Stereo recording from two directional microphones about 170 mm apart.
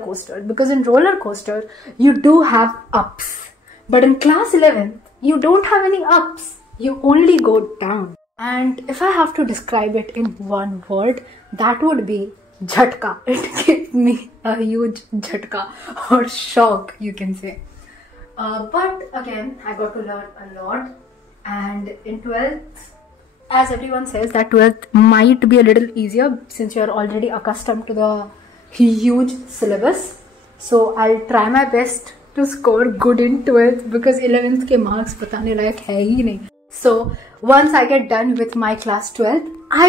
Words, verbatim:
coaster, because in roller coaster you do have ups, but in class eleventh you don't have any ups, you only go down. And if I have to describe it in one word, that would be jhatka. It gave me a huge jhatka, or shock you can say. Uh, but again, I got to learn a lot. And in twelfth, as everyone says, that twelfth might be a little easier since you are already accustomed to the huge syllabus. So I'll try my best to score good in twelfth, because eleventh ke marks batane layak hai hi nahi. So once I get done with my class twelfth, I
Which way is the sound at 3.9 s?
35° left (ahead or behind).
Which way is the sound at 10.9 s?
30° right (ahead or behind).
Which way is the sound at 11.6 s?
20° right (ahead or behind).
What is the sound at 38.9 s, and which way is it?
Speech, 20° right (ahead or behind).